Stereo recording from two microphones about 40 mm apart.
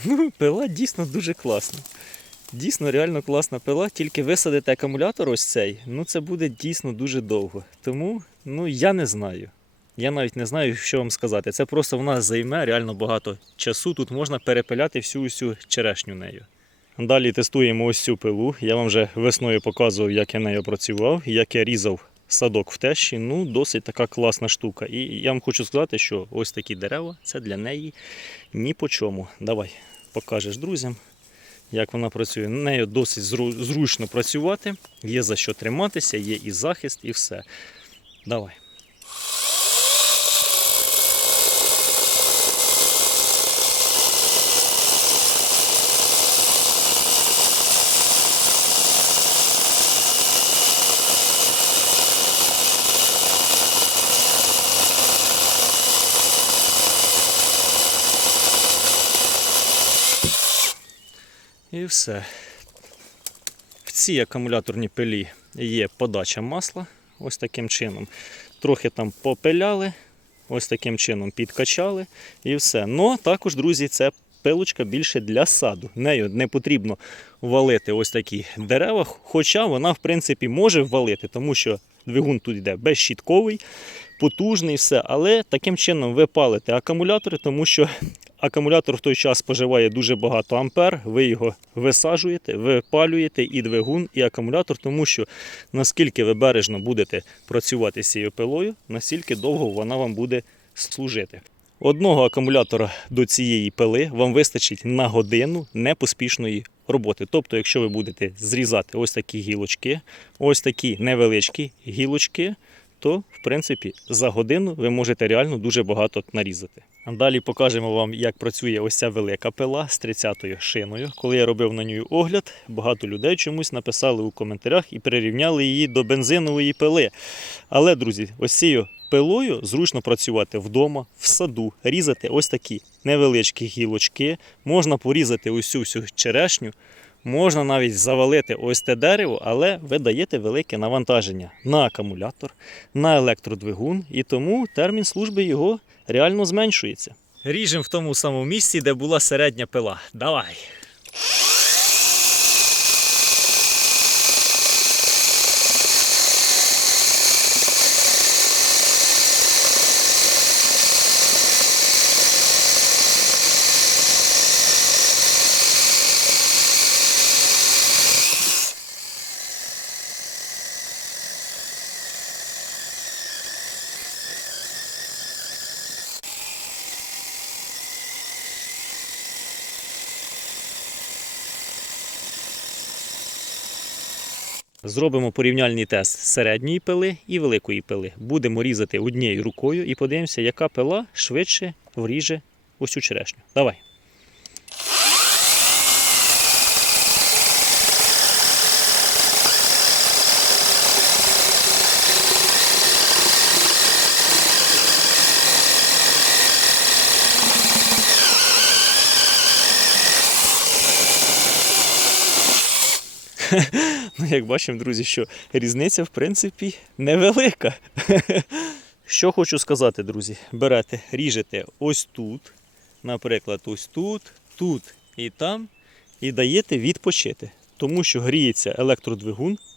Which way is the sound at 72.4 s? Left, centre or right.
Centre.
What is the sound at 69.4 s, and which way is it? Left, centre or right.
Speech, centre.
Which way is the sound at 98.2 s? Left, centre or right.
Right.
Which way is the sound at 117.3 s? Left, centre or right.
Right.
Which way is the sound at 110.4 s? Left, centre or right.
Centre.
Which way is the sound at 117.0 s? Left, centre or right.
Right.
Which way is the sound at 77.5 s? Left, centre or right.
Centre.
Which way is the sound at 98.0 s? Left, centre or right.
Right.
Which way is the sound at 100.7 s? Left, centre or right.
Right.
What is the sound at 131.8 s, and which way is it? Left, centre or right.
Speech, centre.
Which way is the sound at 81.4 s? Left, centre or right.
Centre.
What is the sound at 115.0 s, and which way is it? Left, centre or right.
Speech, centre.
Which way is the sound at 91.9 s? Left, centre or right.
Right.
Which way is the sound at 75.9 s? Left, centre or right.
Centre.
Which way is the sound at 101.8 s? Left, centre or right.
Centre.